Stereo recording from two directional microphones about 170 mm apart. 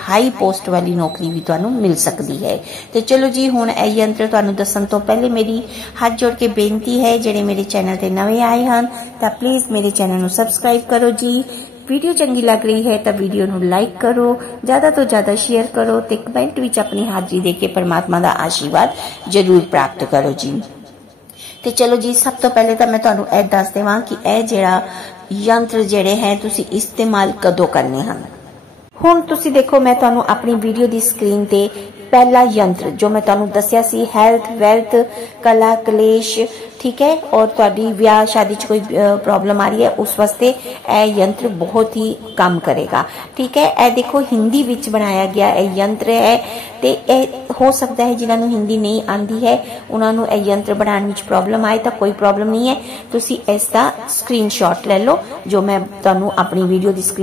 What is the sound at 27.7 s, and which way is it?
A woman's voice, 15° left (ahead or behind).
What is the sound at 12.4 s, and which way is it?
A woman's voice, 10° left (ahead or behind).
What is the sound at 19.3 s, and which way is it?
A woman's voice, centre (ahead or behind).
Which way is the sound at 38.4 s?
5° right (ahead or behind).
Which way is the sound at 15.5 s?
5° right (ahead or behind).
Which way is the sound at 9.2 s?
15° left (ahead or behind).